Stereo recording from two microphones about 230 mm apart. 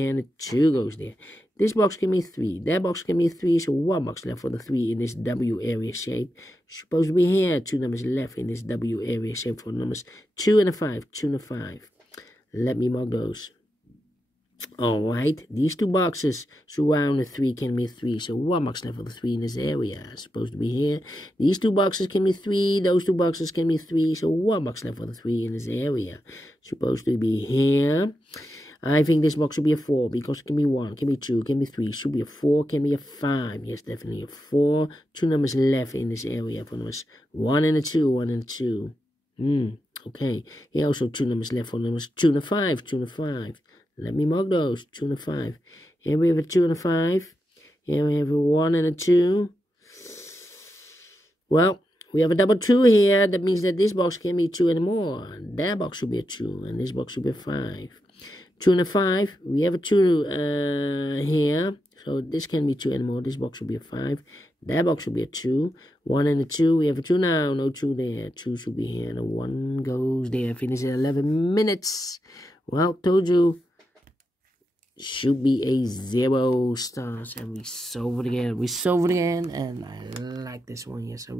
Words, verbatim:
And two goes there. This box give me three. That box give me three. So one box left for the three in this W area shape. Supposed to be here. Two numbers left in this W area shape for numbers two and a five. Two and a five. Let me mark those. Alright. These two boxes surround the three can be three. So one box left for the three in this area. Supposed to be here. These two boxes can be three. Those two boxes can be three. So one box left for the three in this area. Supposed to be here. I think this box should be a four because it can be one, can be two, can be three, should be a four, can be a five. Yes, definitely a four. Two numbers left in this area for numbers one and a two, one and a two. Hmm, okay. Here also two numbers left for numbers two and a five, two and a five. Let me mark those, two and a five. Here we have a two and a five. Here we have a one and a two. Well, we have a double two here. That means that this box can be two and more. That box should be a two, and this box should be a five. Two and a five. We have a two uh, here. So this can be two and more. This box will be a five. That box will be a two. One and a two. We have a two now. No two there. Two should be here. And a one goes there. Finish at eleven minutes. Well, told you. Should be a zero stars. And we solve it again. We solve it again. And I like this one. Yes, I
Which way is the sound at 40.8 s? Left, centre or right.
Centre.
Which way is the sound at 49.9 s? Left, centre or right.
Centre.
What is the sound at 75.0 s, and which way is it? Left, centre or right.
Speech, left.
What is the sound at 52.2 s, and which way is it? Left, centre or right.
Speech, centre.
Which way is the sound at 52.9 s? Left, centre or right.
Left.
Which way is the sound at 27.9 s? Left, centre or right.
Centre.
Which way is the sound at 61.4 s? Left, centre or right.
Centre.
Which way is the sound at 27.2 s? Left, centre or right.
Left.